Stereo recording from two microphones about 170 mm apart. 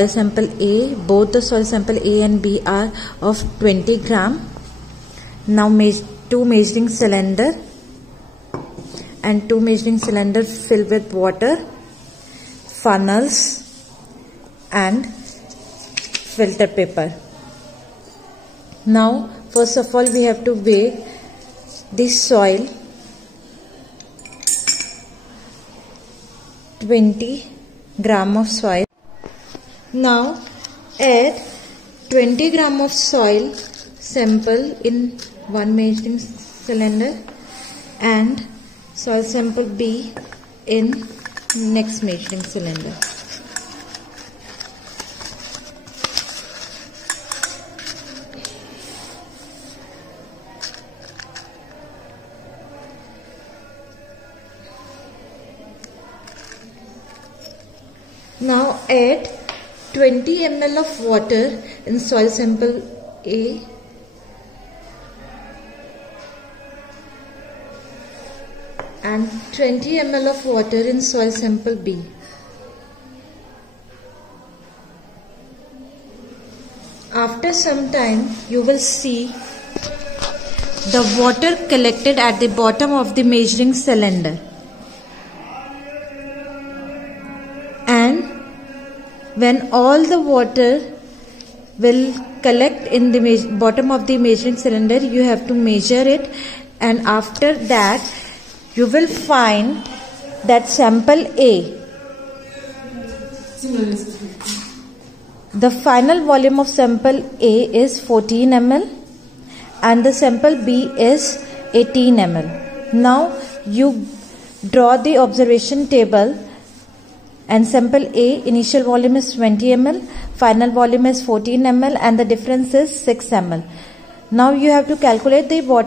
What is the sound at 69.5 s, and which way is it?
A woman's voice, 75° left (ahead or behind).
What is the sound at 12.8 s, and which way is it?
A woman's voice, 15° left (ahead or behind).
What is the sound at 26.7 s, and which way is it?
A woman's voice, 20° left (ahead or behind).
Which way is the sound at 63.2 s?
70° left (ahead or behind).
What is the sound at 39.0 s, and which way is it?
A woman's voice, 40° left (ahead or behind).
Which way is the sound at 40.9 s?
Centre (ahead or behind).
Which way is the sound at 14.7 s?
15° left (ahead or behind).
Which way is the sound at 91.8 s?
10° left (ahead or behind).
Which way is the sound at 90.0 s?
5° left (ahead or behind).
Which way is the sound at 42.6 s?
45° left (ahead or behind).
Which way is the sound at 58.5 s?
60° left (ahead or behind).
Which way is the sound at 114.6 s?
5° left (ahead or behind).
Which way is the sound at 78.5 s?
60° left (ahead or behind).